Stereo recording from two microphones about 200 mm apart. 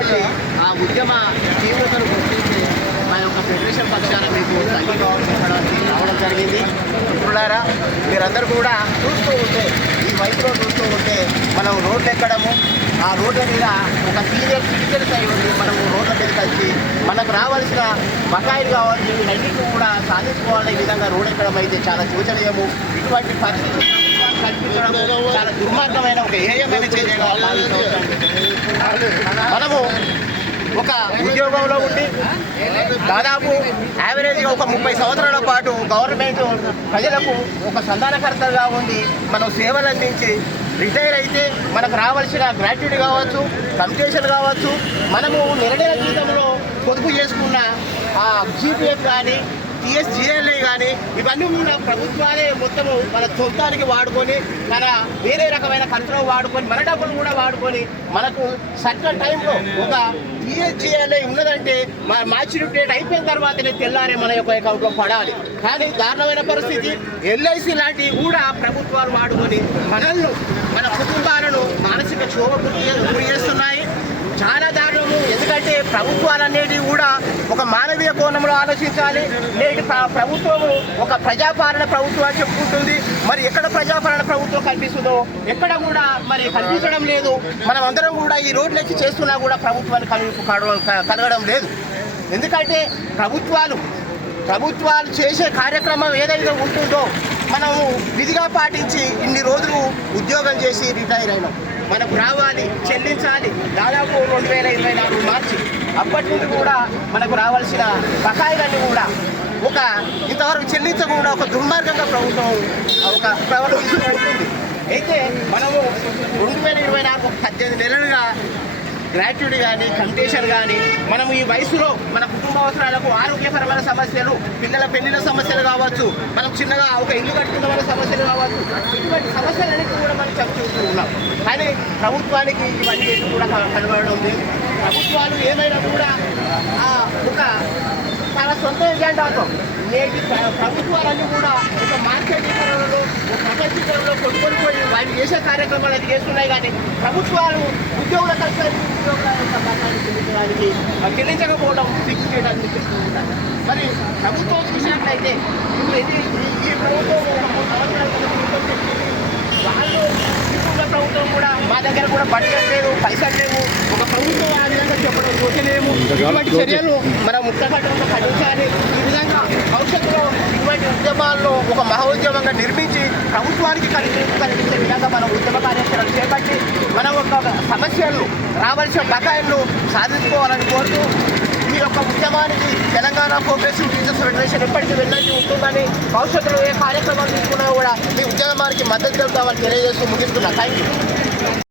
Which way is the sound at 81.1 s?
10° left (ahead or behind).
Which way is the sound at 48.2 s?
25° left (ahead or behind).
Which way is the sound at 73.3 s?
65° left (ahead or behind).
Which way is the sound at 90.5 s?
10° left (ahead or behind).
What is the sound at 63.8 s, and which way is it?
Speech, 30° left (ahead or behind).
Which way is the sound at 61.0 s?
45° left (ahead or behind).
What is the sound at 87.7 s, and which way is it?
A man's voice, 10° left (ahead or behind).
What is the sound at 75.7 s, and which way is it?
Vehicle, 10° left (ahead or behind).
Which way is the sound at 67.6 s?
60° left (ahead or behind).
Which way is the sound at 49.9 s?
65° left (ahead or behind).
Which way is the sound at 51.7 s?
55° left (ahead or behind).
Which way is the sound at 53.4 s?
35° left (ahead or behind).